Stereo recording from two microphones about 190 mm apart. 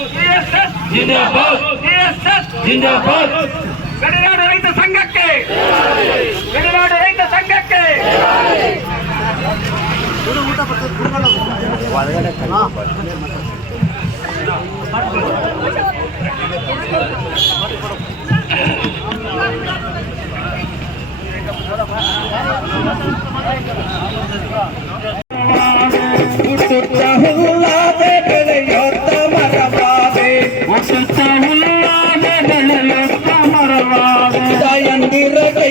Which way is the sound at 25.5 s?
60° left (ahead or behind).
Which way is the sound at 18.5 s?
50° left (ahead or behind).